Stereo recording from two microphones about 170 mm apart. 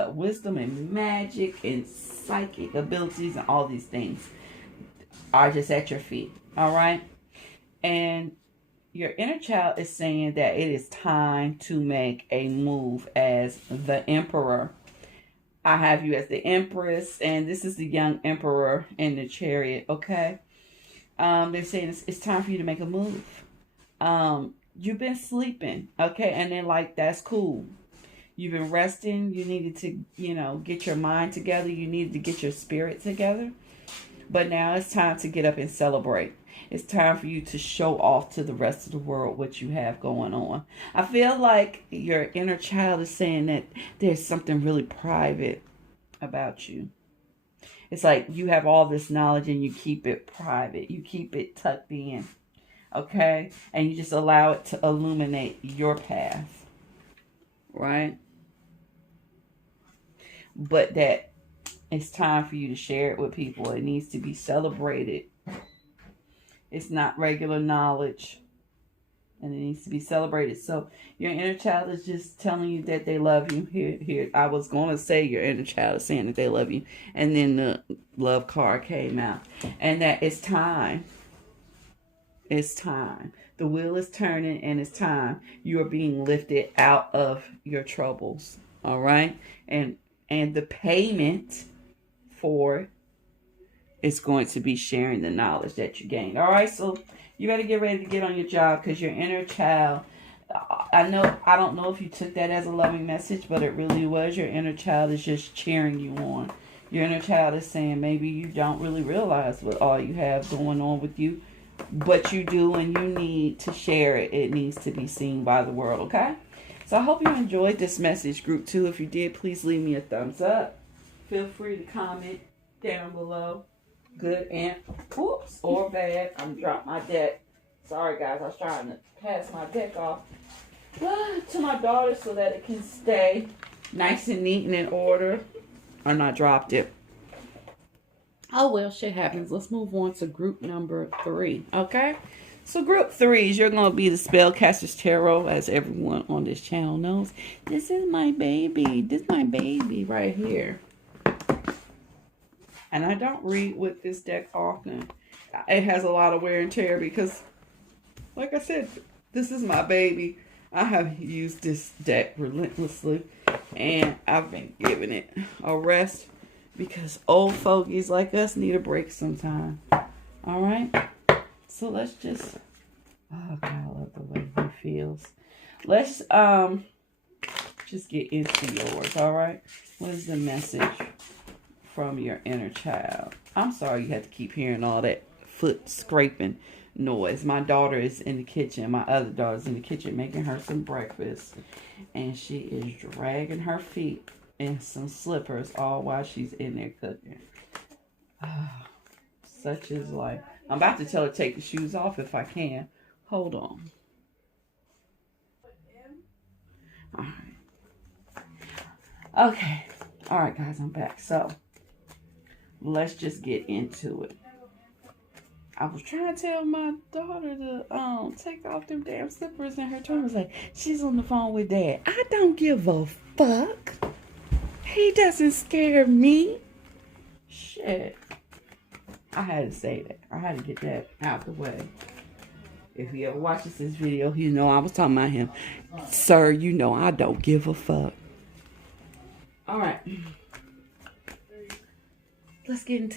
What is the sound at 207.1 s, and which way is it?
Speech, 50° right (ahead or behind).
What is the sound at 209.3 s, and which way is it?
Speech, 40° right (ahead or behind).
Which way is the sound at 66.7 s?
40° right (ahead or behind).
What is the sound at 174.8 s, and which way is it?
Drawer open or close, 45° right (ahead or behind).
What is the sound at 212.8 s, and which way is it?
Speech, 45° right (ahead or behind).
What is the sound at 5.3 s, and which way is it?
Speech, 45° right (ahead or behind).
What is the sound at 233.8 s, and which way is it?
Speech, 35° right (ahead or behind).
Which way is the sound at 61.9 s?
40° right (ahead or behind).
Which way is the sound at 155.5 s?
50° right (ahead or behind).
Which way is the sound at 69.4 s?
40° right (ahead or behind).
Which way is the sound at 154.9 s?
50° right (ahead or behind).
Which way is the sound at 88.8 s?
55° right (ahead or behind).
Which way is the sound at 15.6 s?
45° right (ahead or behind).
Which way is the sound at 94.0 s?
40° right (ahead or behind).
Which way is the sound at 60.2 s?
55° right (ahead or behind).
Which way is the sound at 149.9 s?
55° right (ahead or behind).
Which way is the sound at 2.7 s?
45° right (ahead or behind).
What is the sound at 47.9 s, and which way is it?
Speech, 45° right (ahead or behind).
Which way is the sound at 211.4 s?
15° right (ahead or behind).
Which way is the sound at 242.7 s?
60° right (ahead or behind).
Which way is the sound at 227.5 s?
45° right (ahead or behind).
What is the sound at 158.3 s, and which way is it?
Speech, 45° right (ahead or behind).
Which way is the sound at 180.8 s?
45° right (ahead or behind).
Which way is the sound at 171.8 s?
45° right (ahead or behind).